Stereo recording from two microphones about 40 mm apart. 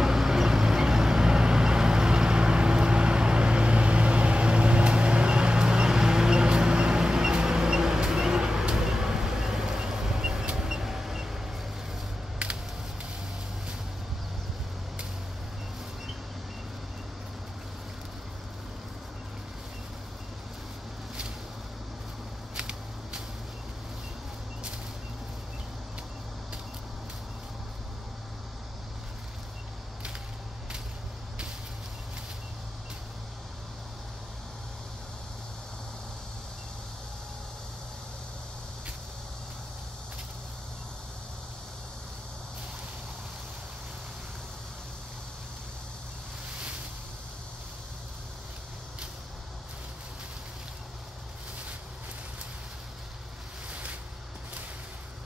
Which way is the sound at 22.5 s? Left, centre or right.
Right.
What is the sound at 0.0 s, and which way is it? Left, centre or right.
Vehicle, centre.